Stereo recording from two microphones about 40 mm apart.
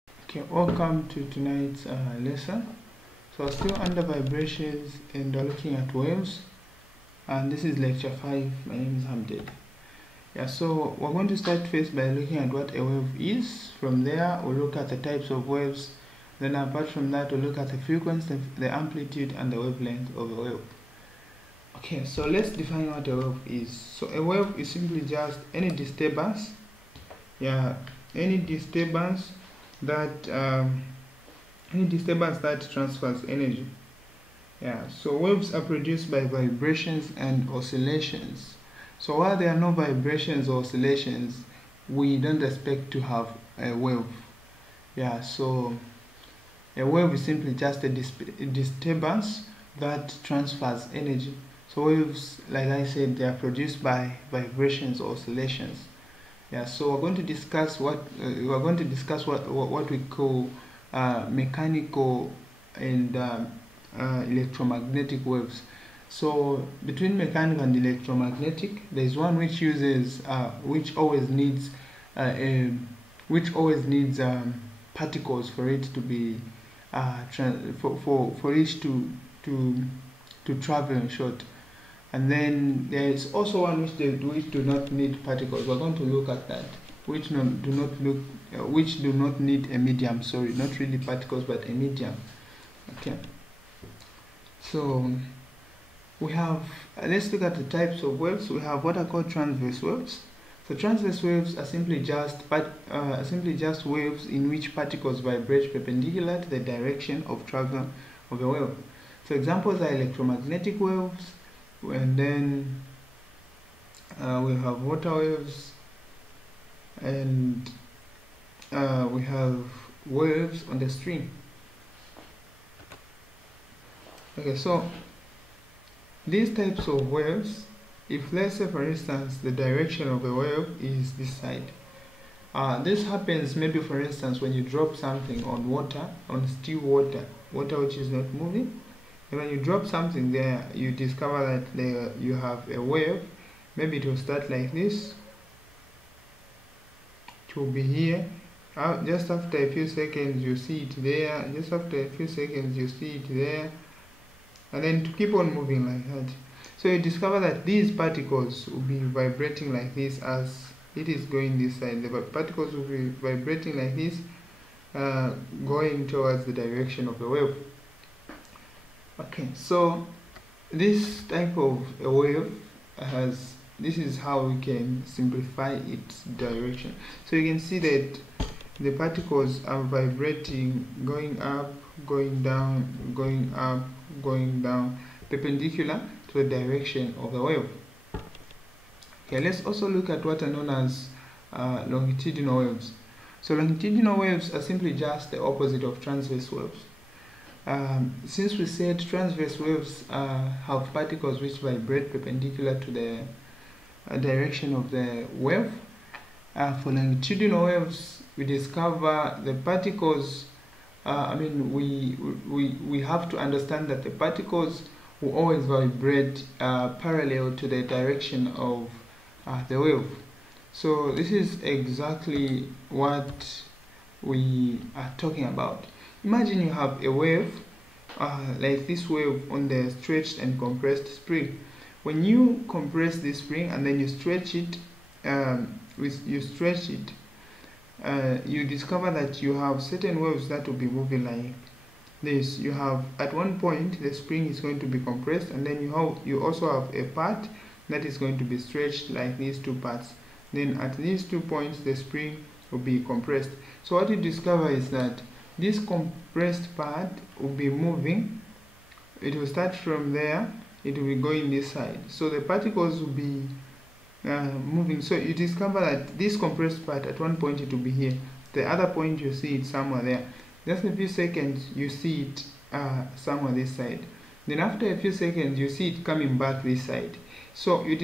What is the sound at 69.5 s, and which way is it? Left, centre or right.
A man's voice, centre.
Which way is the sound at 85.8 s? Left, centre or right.
Centre.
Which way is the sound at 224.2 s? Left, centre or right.
Right.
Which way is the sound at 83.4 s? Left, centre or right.
Left.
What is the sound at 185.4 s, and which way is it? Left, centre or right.
Speech, centre.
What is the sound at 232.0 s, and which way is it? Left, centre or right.
Speech, centre.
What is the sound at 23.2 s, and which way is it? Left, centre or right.
Speech, centre.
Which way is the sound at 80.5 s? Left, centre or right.
Centre.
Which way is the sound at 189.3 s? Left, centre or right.
Centre.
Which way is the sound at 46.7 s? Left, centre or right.
Centre.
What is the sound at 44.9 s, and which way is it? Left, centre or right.
Speech, centre.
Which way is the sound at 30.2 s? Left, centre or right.
Centre.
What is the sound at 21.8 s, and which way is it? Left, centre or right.
Speech, left.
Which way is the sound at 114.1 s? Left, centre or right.
Centre.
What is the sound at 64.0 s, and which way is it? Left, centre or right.
Speech, centre.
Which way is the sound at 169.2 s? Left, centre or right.
Centre.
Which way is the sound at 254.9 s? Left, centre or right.
Centre.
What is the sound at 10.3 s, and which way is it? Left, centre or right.
Speech, centre.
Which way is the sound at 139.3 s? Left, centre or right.
Centre.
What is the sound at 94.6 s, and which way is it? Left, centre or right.
Speech, centre.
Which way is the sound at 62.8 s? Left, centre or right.
Centre.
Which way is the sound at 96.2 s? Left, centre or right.
Centre.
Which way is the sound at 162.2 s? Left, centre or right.
Centre.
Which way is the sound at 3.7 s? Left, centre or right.
Centre.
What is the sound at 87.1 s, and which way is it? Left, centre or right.
Speech, centre.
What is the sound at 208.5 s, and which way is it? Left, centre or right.
Speech, centre.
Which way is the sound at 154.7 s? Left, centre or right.
Centre.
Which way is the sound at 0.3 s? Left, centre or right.
Centre.